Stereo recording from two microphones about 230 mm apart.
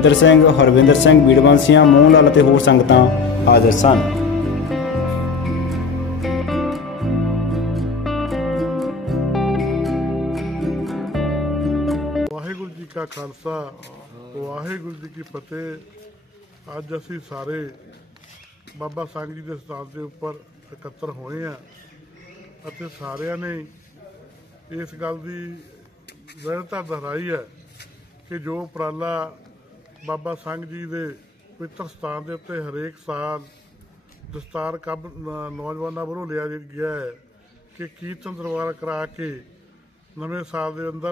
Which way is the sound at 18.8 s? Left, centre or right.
Centre.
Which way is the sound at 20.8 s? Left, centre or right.
Centre.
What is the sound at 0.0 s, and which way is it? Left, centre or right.
Speech, left.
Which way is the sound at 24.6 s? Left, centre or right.
Centre.